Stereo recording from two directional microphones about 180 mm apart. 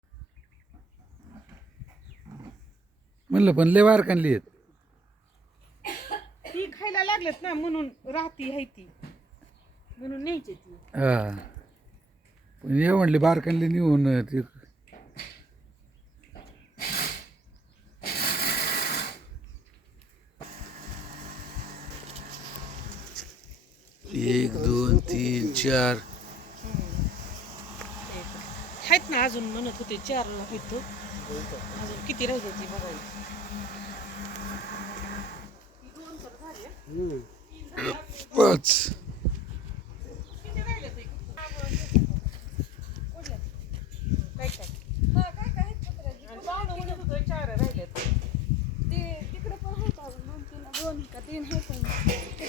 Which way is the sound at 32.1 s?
45° left (ahead or behind).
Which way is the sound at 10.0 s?
25° left (ahead or behind).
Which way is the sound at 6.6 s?
20° left (ahead or behind).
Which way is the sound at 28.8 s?
65° left (ahead or behind).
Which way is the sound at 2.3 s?
20° right (ahead or behind).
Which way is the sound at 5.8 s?
50° left (ahead or behind).